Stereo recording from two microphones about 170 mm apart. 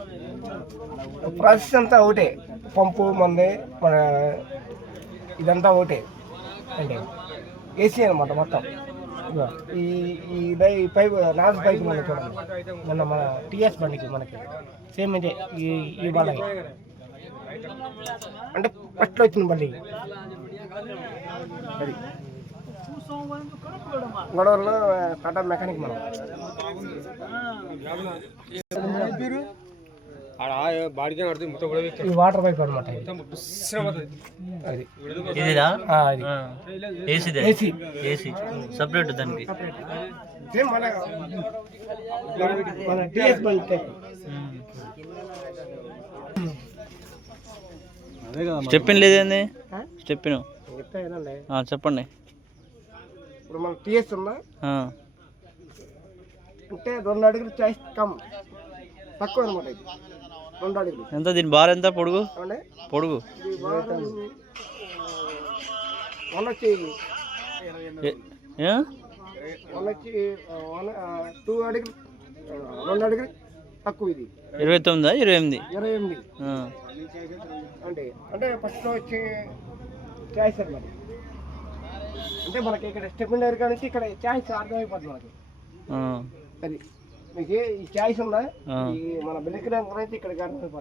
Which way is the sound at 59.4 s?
55° left (ahead or behind).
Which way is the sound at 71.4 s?
15° right (ahead or behind).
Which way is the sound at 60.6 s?
15° left (ahead or behind).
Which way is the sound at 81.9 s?
55° left (ahead or behind).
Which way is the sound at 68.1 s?
10° right (ahead or behind).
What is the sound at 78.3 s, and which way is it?
Speech, 50° right (ahead or behind).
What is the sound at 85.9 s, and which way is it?
Speech, 5° right (ahead or behind).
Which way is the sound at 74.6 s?
5° right (ahead or behind).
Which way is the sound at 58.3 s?
45° left (ahead or behind).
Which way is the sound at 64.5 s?
50° right (ahead or behind).